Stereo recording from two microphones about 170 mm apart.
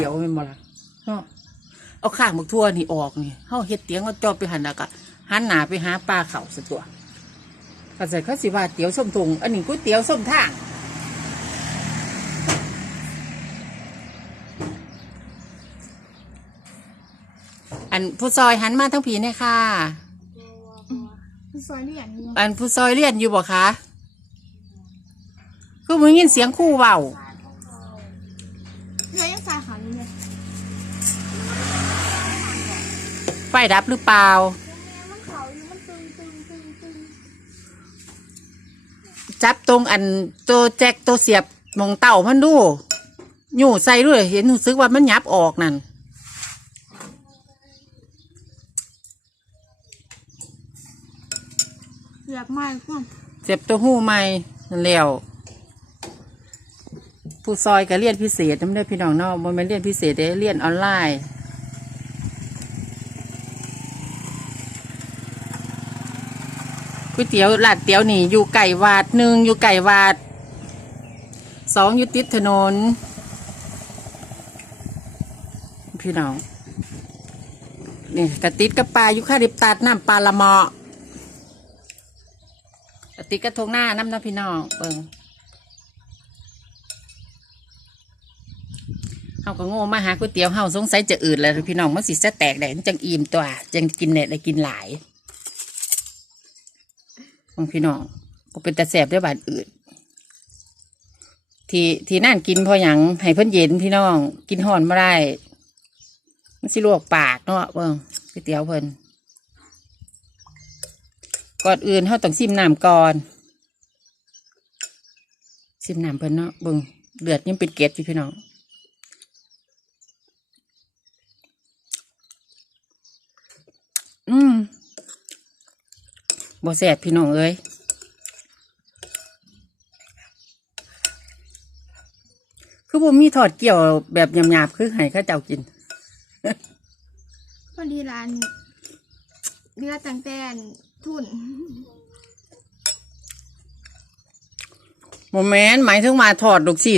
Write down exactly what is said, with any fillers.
เดี๋ยวเป็นบ่ล่ะเนาะเอาข้างบักทั่วนี่ออกนี่เฮาเฮ็ดเตียงเอาจอบไปหันน่ะก็หันหน้าไปหาปลาเข่าซะตัวก็ใส่เขาสิว่าเตี๋ยวส้มทงอันนี้ก๋วยเตี๋ยวส้มทางอันผู้ซอยหันมาทั้งผีเนี่ยค่ะผู้ซอยเรียนอยู่อันผู้ซอยเรียนอยู่บ่คะคือมึงยินเสียงคู่เบาเรือยังสายขานี่เนี่ยไฟดับหรือเปล่าจับตรงอันตัวแจ็คตัวเสียบมองเต่ามันดูอยู่ใส่ด้วยเห็นรู้สึกว่ามันยับออกนั่นเสียบไม้ก่อนเสียบตัวหู้ไม้นั่นแล้วผู้ซอยก็เรียนพิเศษไม่ได้พี่น้องเนาะมันเป็นเรียนพิเศษได้เรียนออนไลน์ก๋วยเตี๋ยวลาดเตี๋ยวนี่อยู่ไก่วาดหนึ่งอยู่ไก่วาดสองอยู่ติดถนนพี่น้องนี่กระติดกระปลาอยู่ข้าดิบตัดน้ำปลาละเมาะกระติดกระทงหน้าน้ำน้ำพี่น้องเบิ่งเขาก็โง่มาหาก๋วยเตี๋ยวเฮาสงสัยจะอืดเลยพี่น้องมันสิจะแตกได้จังอิ่มตัวจังกินเน็ตเลยกินหลายของพี่น้องก็เป็นแต่แสบด้วยบาดอืดที่ที่นั่นกินพออย่างให้เพิ่นเย็นพี่น้องกินห่อนไม่ได้มันสิลวกปากเนาะเบิ่งก๋วยเตี๋ยวเพิ่นก่อนอื่นเขาต้องซิมน้ำก่อนซิมน้ำเพิ่นเนาะเบิ่งเดือดยังเป็นเกล็ดอยู่พี่น้องอืมบ่แซ่บพี่น้องเอ้ยคือบ่มีทอดเกี่ยวแบบหยาบๆคือให้ข้าเจ้ากินพอดีร้านเนื้อตั้งแต่ทุนโมเมนต์หมายถึงมาทอดลูกชิ้น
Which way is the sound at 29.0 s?
20° left (ahead or behind).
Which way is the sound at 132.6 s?
15° left (ahead or behind).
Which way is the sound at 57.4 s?
15° right (ahead or behind).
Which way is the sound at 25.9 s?
Centre (ahead or behind).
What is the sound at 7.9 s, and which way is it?
A woman's voice, 10° right (ahead or behind).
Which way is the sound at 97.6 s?
Centre (ahead or behind).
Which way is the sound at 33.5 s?
5° right (ahead or behind).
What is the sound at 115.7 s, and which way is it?
Speech, 5° right (ahead or behind).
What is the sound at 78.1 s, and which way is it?
A woman's voice, 10° left (ahead or behind).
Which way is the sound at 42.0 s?
5° right (ahead or behind).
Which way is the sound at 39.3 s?
Centre (ahead or behind).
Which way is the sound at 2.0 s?
10° left (ahead or behind).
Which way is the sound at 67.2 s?
10° left (ahead or behind).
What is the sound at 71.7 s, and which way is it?
Speech, 15° left (ahead or behind).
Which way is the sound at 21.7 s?
30° left (ahead or behind).